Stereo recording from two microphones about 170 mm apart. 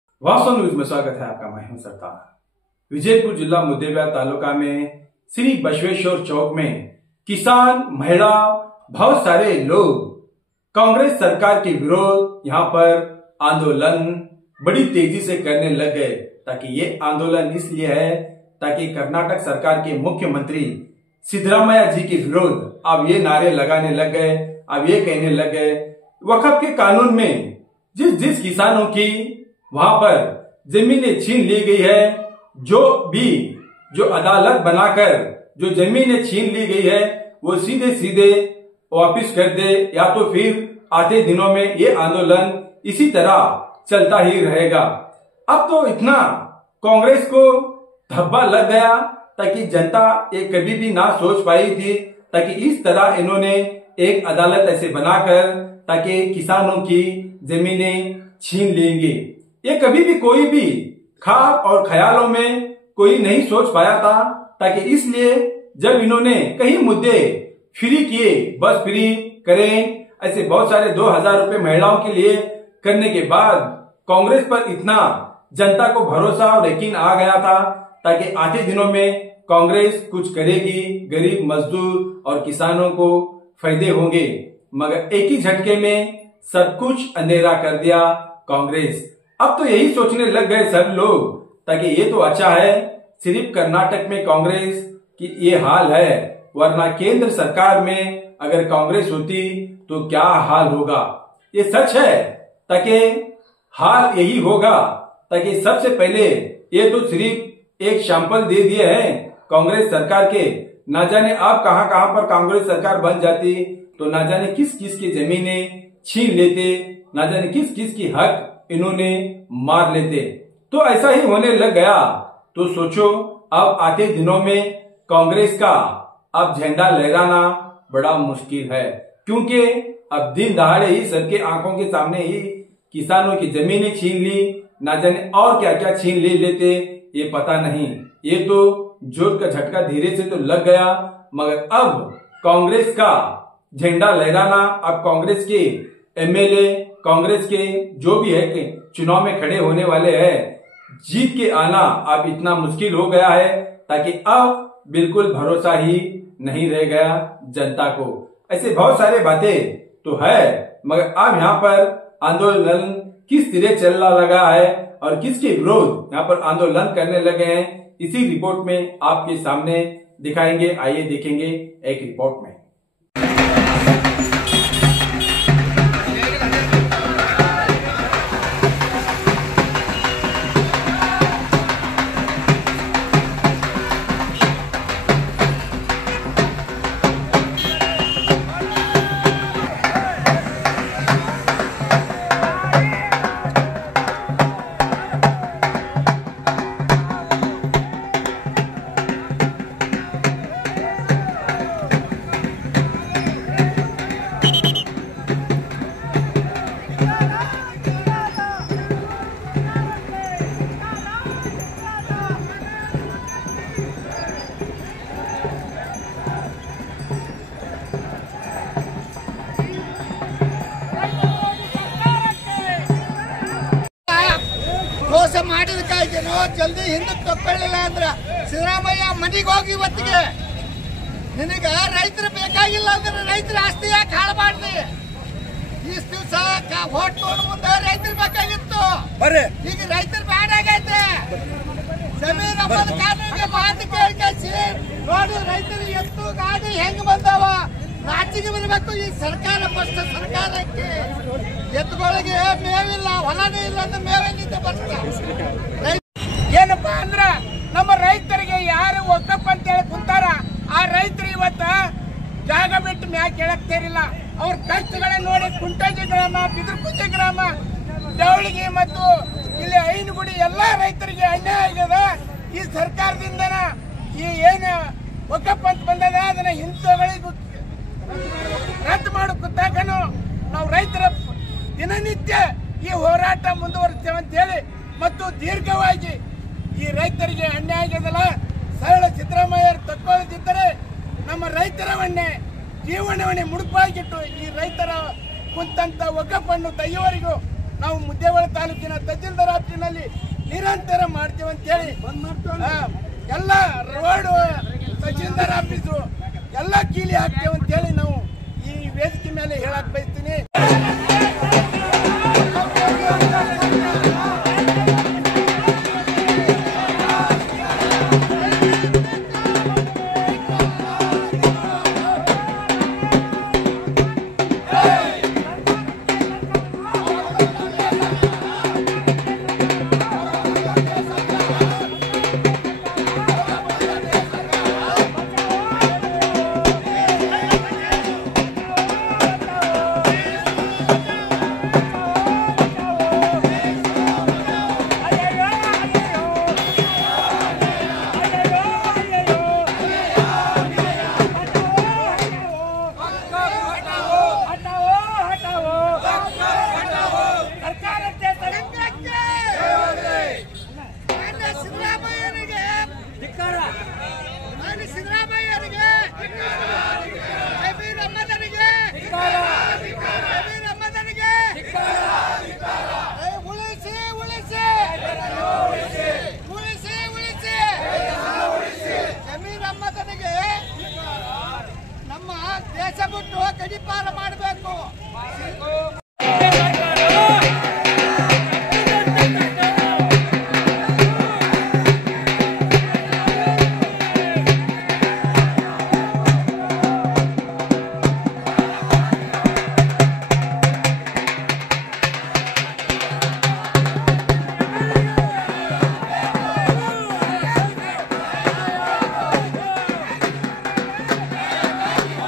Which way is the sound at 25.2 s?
Centre (ahead or behind).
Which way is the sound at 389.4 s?
65° right (ahead or behind).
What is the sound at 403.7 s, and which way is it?
Music, 25° right (ahead or behind).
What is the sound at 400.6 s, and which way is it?
Music, 55° right (ahead or behind).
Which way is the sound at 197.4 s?
40° left (ahead or behind).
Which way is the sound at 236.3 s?
5° right (ahead or behind).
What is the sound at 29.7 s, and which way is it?
A man's voice, 5° left (ahead or behind).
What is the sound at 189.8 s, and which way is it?
Music, 5° left (ahead or behind).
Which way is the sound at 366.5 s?
75° right (ahead or behind).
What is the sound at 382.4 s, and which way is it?
Vehicle, 5° right (ahead or behind).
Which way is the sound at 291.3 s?
Centre (ahead or behind).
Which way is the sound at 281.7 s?
5° right (ahead or behind).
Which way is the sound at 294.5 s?
Centre (ahead or behind).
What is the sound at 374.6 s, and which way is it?
Vehicle, 10° right (ahead or behind).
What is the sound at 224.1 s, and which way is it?
Vehicle, 5° left (ahead or behind).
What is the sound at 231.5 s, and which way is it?
Speech, centre (ahead or behind).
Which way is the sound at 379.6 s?
5° right (ahead or behind).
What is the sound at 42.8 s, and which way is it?
A man's voice, centre (ahead or behind).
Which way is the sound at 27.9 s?
5° left (ahead or behind).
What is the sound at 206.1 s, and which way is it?
Music, 90° left.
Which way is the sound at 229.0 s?
Centre (ahead or behind).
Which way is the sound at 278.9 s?
Centre (ahead or behind).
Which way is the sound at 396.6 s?
30° right (ahead or behind).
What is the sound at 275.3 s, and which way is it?
Vehicle, centre (ahead or behind).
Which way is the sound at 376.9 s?
Centre (ahead or behind).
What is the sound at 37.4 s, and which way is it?
A man's voice, centre (ahead or behind).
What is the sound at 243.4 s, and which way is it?
Speech, 5° right (ahead or behind).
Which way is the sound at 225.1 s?
Centre (ahead or behind).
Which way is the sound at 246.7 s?
Centre (ahead or behind).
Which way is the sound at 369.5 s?
70° right (ahead or behind).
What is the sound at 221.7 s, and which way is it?
Music, 35° left (ahead or behind).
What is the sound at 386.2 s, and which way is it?
Music, 55° right (ahead or behind).